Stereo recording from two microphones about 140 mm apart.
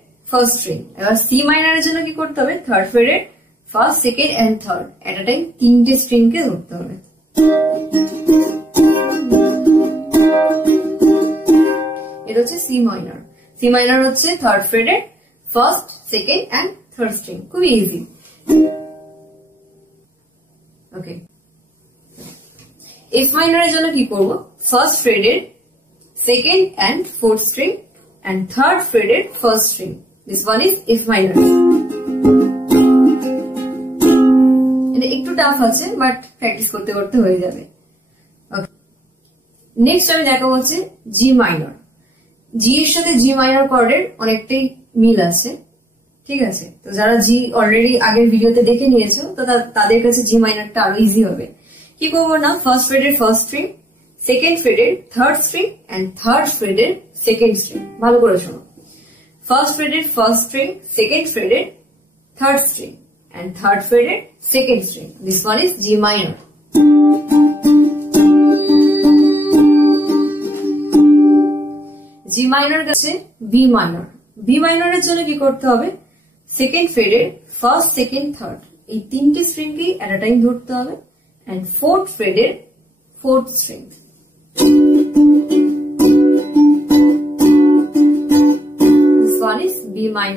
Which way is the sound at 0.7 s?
15° right (ahead or behind).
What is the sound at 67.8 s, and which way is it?
Music, 15° right (ahead or behind).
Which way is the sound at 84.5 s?
15° right (ahead or behind).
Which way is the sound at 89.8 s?
15° right (ahead or behind).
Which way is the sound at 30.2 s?
10° right (ahead or behind).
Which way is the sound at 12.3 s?
15° right (ahead or behind).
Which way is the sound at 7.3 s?
15° right (ahead or behind).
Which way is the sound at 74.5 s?
15° right (ahead or behind).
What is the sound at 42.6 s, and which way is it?
A woman's voice, 10° right (ahead or behind).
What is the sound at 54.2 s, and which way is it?
A woman's voice, 10° right (ahead or behind).